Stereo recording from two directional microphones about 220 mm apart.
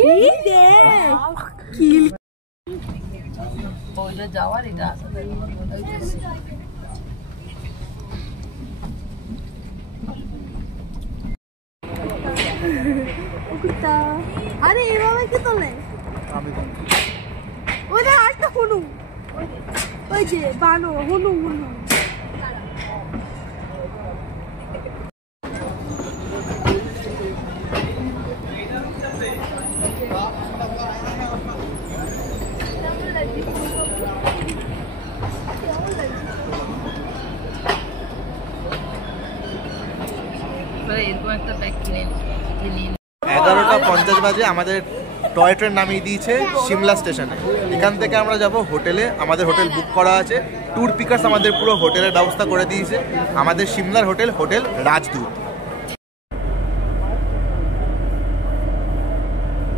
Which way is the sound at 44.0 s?
Centre (ahead or behind).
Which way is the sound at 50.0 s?
Centre (ahead or behind).